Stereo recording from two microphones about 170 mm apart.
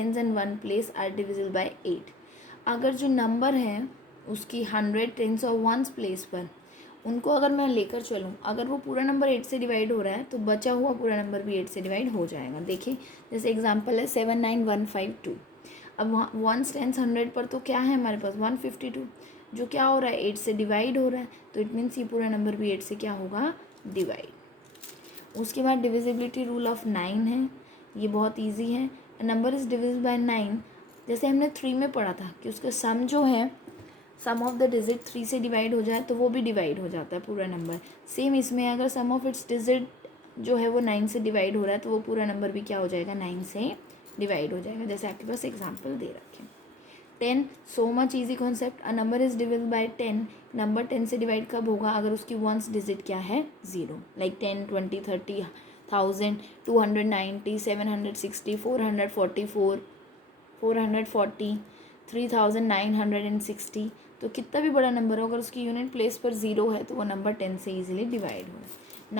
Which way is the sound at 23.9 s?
45° left (ahead or behind).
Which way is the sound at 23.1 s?
45° left (ahead or behind).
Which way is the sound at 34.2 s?
15° left (ahead or behind).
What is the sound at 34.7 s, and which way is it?
A woman's voice, 30° left (ahead or behind).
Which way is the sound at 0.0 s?
45° left (ahead or behind).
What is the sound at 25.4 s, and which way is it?
A woman's voice, 40° left (ahead or behind).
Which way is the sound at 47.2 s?
45° left (ahead or behind).